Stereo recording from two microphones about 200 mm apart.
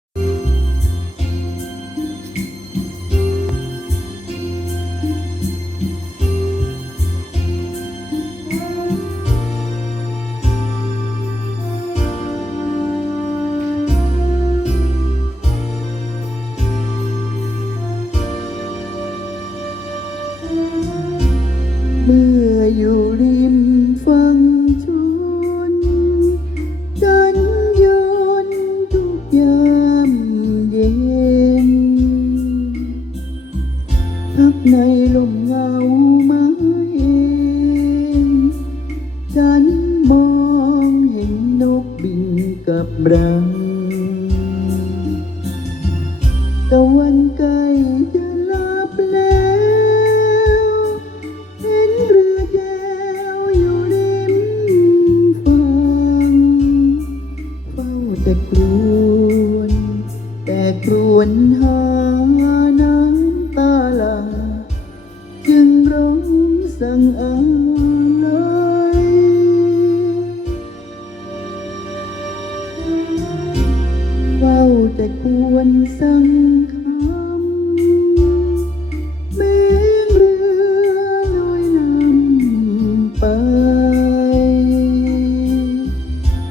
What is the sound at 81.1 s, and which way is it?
Music, 40° left (ahead or behind).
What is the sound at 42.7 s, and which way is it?
Music, 70° left (ahead or behind).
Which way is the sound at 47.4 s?
70° left (ahead or behind).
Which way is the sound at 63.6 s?
70° left (ahead or behind).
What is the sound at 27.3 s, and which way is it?
Music, 35° left (ahead or behind).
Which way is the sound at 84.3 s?
70° left (ahead or behind).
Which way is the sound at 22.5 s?
70° left (ahead or behind).